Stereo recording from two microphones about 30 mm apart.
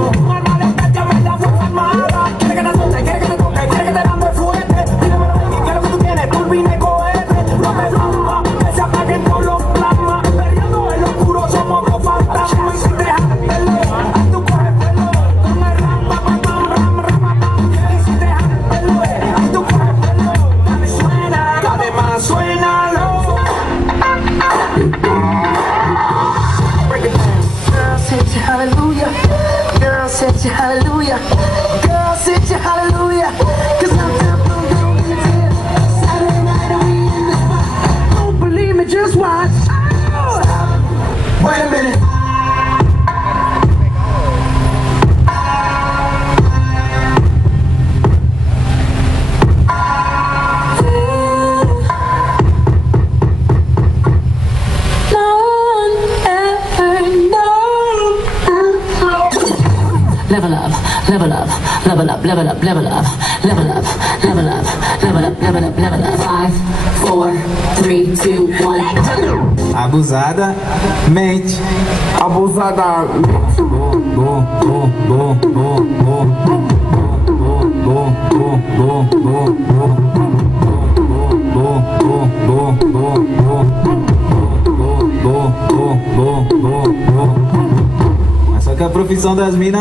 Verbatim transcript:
Hallelujah, girl, set you hallelujah, girl, set you hallelujah, cause I'm down from the weekend. Saturday night and we in the spot. Don't believe me, just watch. Stop. Wait a minute. Level up, level up, level up, level up, level up, level up, level up, level up, level up, level up. Five, four, three, two, one. Abusadamente. Abusadamente. Bom, bom, bom, bom, bom, bom, bom, bom, bom, bom, bom, bom, bom, bom, bom, bom. Só que a profissão das minas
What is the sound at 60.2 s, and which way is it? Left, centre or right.
Music, centre.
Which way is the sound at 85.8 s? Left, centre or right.
Centre.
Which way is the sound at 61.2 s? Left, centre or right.
Centre.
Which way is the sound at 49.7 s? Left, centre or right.
Centre.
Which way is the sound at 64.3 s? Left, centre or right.
Centre.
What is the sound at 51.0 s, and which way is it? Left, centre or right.
Music, left.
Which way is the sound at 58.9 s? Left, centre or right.
Centre.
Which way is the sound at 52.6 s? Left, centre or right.
Left.